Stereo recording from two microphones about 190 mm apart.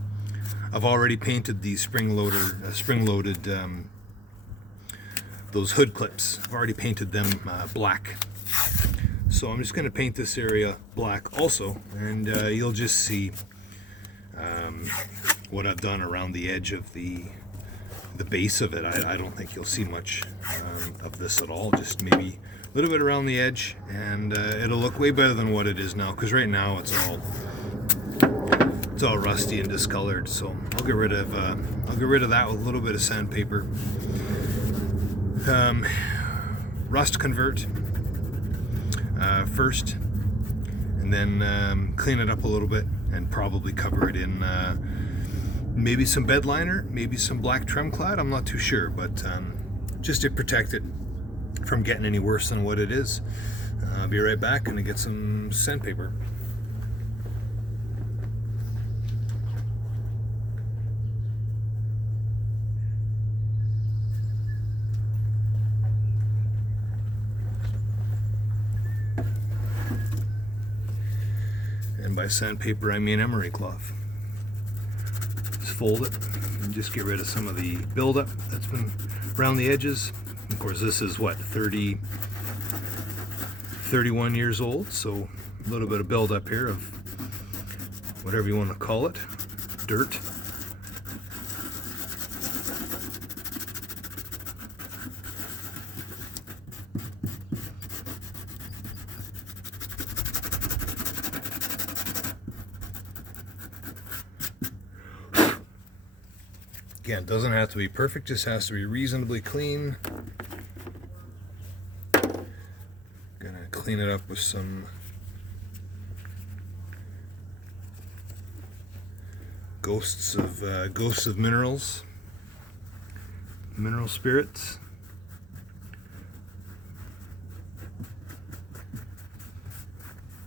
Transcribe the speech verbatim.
I've already painted the spring loader, uh, spring-loaded, um, those hood clips. I've already painted them uh, black. So I'm just going to paint this area black also, and uh, you'll just see um, what I've done around the edge of the the base of it. I, I don't think you'll see much um, of this at all, just maybe a little bit around the edge, and uh, it'll look way better than what it is now, because right now it's all it's all rusty and discolored. So I'll get rid of uh, I'll get rid of that with a little bit of sandpaper. Um, rust convert uh, first, and then um, clean it up a little bit, and probably cover it in uh, maybe some bed liner, maybe some black Tremclad. I'm not too sure, but um, just to protect it from getting any worse than what it is. Uh, I'll be right back and get some sandpaper. And by sandpaper I mean emery cloth. Just fold it and just get rid of some of the buildup that's been around the edges. Of course, this is what, thirty, thirty-one years old, so a little bit of buildup here of whatever you want to call it, dirt. Again, it doesn't have to be perfect, just has to be reasonably clean. Gonna clean it up with some ghosts of uh, ghosts of minerals, mineral spirits.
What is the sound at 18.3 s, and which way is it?
Speech, 70° left (ahead or behind).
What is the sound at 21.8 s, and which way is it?
Speech, 70° left (ahead or behind).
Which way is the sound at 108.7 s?
90° left.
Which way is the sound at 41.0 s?
70° left (ahead or behind).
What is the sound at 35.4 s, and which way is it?
Speech, 70° left (ahead or behind).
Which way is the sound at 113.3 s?
90° left.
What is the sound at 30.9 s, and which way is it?
Speech, 65° left (ahead or behind).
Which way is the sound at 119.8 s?
90° left.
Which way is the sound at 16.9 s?
Centre (ahead or behind).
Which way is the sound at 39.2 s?
65° left (ahead or behind).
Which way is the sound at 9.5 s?
60° left (ahead or behind).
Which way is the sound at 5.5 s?
65° left (ahead or behind).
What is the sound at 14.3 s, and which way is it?
Speech, 60° left (ahead or behind).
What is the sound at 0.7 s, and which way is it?
Speech, 70° left (ahead or behind).